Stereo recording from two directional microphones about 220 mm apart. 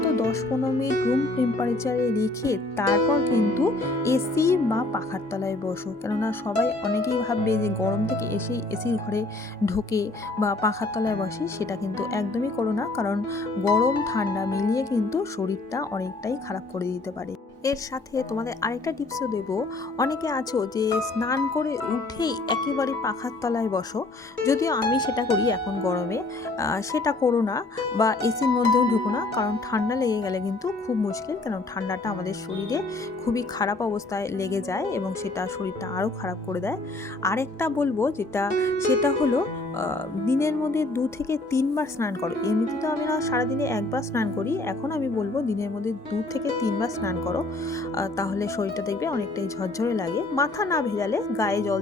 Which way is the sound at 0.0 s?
15° left (ahead or behind).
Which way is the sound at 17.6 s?
15° left (ahead or behind).